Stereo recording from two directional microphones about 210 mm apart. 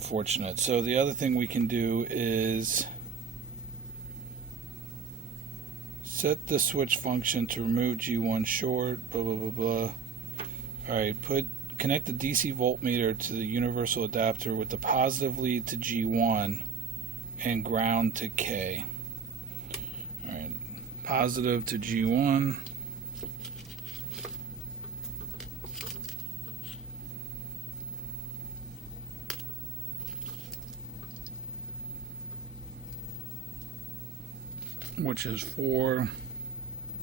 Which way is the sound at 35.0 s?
50° right (ahead or behind).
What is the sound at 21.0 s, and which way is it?
Speech, 40° right (ahead or behind).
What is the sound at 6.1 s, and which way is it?
Speech, 40° right (ahead or behind).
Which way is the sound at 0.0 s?
30° right (ahead or behind).